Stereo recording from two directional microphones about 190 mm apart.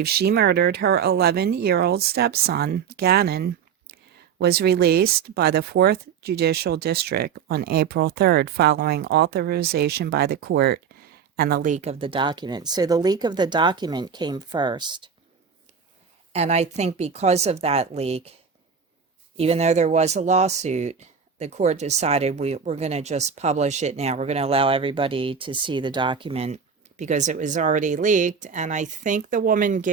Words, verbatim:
she murdered her eleven-year-old stepson, Gannon, was released by the fourth Judicial District on April third following authorization by the court and the leak of the document. So the leak of the document came first. And I think because of that leak, even though there was a lawsuit, the court decided we, we're going to just publish it now. We're going to allow everybody to see the document because it was already leaked. And I think the woman gave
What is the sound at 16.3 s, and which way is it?
Speech, 35° right (ahead or behind).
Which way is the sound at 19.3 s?
30° right (ahead or behind).